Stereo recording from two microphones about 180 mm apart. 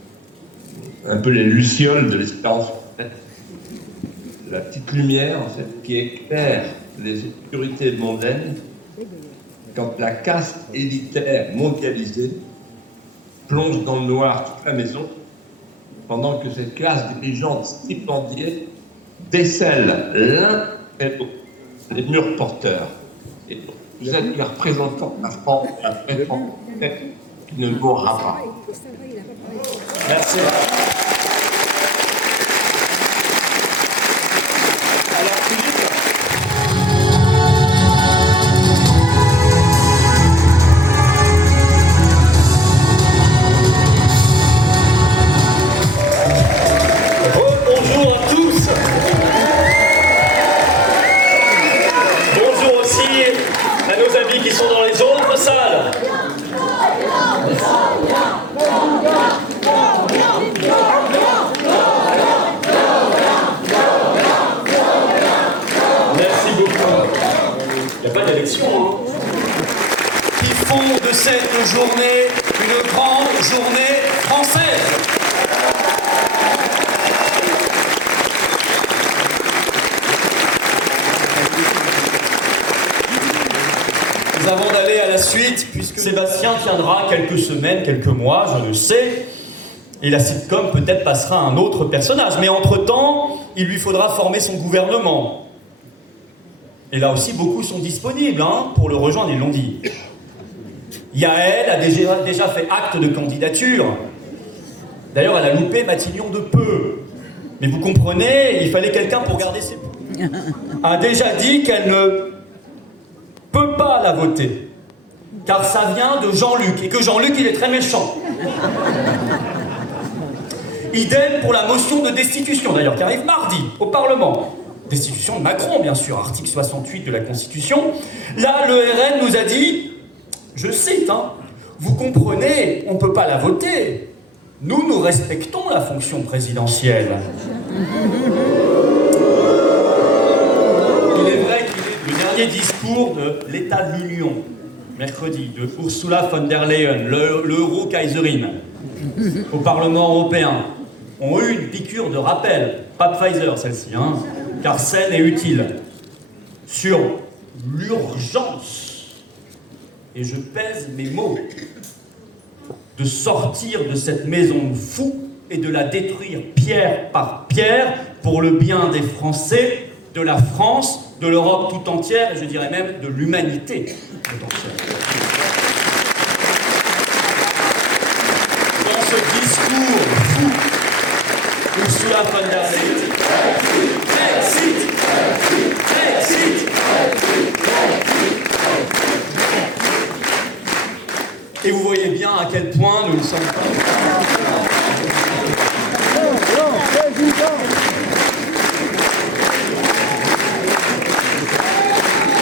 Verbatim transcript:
un peu les lucioles de l'espérance, en fait. La petite lumière, en fait, qui éclaire les obscurités mondaines quand la caste élitaire mondialisée plonge dans le noir toute la maison, pendant que cette classe dirigeante stipendiée décèle l'un et l'autre les murs porteurs. Et vous êtes le représentant de la France, la France qui ne mourra pas. Merci. Journée, une grande journée française. Nous avons d'aller à la suite puisque Sébastien tiendra quelques semaines, quelques mois, je le sais, et la sitcom peut-être passera à un autre personnage. Mais entre-temps, il lui faudra former son gouvernement. Et là aussi, beaucoup sont disponibles hein, pour le rejoindre, ils l'ont dit. Yael a déjà, déjà fait acte de candidature. D'ailleurs, elle a loupé Matignon de peu. Mais vous comprenez, il fallait quelqu'un pour garder ses poux. A déjà dit qu'elle ne peut pas la voter. Car ça vient de Jean-Luc. Et que Jean-Luc, il est très méchant. Idem pour la motion de destitution, d'ailleurs, qui arrive mardi au Parlement. Destitution de Macron, bien sûr, article soixante-huit de la Constitution. Là, le R N nous a dit... Je cite, hein, vous comprenez, on ne peut pas la voter. Nous, nous respectons la fonction présidentielle. Il est vrai qu'il est le dernier discours de l'état de l'Union, mercredi, de Ursula von der Leyen, l'Euro-Kaiserin, au Parlement européen, ont eu une piqûre de rappel, pas de Pfizer celle-ci, hein, car saine et utile, sur l'urgence. Et je pèse mes mots, de sortir de cette maison de fous et de la détruire pierre par pierre pour le bien des Français, de la France, de l'Europe tout entière, et je dirais même de l'humanité tout entière. Dans ce discours fou, Ursula von der Leyen, Brexit, Brexit, et vous voyez bien à quel point nous ne sommes pas...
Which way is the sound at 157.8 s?
45° right (ahead or behind).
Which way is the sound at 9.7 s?
45° right (ahead or behind).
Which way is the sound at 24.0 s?
45° right (ahead or behind).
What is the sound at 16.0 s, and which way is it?
A man's voice, 45° right (ahead or behind).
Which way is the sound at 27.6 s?
45° right (ahead or behind).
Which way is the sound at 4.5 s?
45° right (ahead or behind).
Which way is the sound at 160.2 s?
45° right (ahead or behind).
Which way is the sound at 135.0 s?
45° right (ahead or behind).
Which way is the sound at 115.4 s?
40° right (ahead or behind).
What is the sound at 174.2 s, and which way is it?
Speech, 85° left.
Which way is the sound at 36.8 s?
25° right (ahead or behind).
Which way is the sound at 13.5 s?
45° right (ahead or behind).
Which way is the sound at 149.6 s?
45° right (ahead or behind).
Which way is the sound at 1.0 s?
45° right (ahead or behind).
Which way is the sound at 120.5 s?
40° right (ahead or behind).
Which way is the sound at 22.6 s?
45° right (ahead or behind).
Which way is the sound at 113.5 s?
40° right (ahead or behind).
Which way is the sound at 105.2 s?
45° right (ahead or behind).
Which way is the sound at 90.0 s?
45° right (ahead or behind).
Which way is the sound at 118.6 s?
65° left (ahead or behind).